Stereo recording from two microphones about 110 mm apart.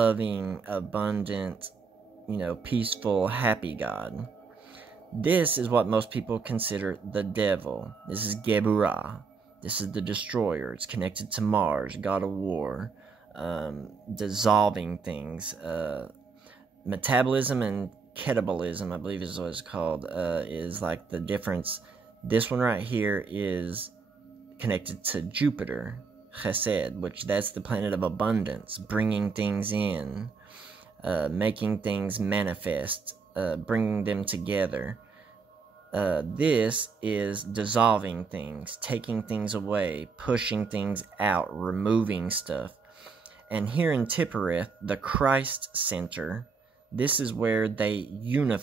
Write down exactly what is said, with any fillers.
loving, abundant, you know, peaceful, happy God. This is what most people consider the devil. This is Geburah. This is the destroyer. It's connected to Mars, god of war, um, dissolving things. Uh, metabolism and catabolism, I believe is what it's called, uh, is like the difference. This one right here is connected to Jupiter, Chesed, which that's the planet of abundance, bringing things in, uh, making things manifest, uh, bringing them together. Uh, this is dissolving things, taking things away, pushing things out, removing stuff. And here in Tiphereth, the Christ Center, this is where they unify.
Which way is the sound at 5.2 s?
15° right (ahead or behind).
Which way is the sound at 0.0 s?
15° right (ahead or behind).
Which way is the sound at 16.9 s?
15° right (ahead or behind).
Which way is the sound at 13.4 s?
5° right (ahead or behind).